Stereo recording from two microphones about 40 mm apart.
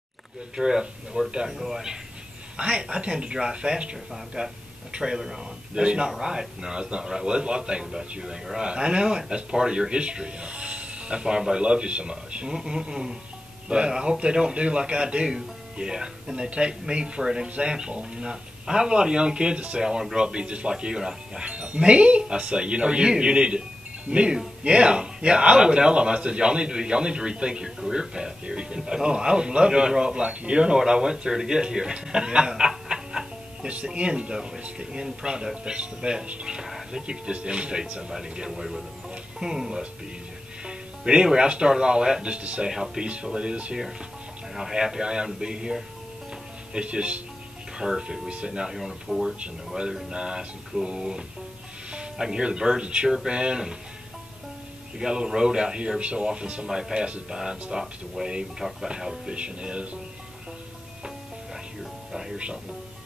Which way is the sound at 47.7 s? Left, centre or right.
Centre.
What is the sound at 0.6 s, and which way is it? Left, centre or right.
Speech, centre.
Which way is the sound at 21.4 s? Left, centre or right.
Right.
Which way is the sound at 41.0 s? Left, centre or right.
Right.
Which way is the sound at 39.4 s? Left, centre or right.
Centre.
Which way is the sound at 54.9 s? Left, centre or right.
Centre.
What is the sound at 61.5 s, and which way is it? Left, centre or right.
Music, centre.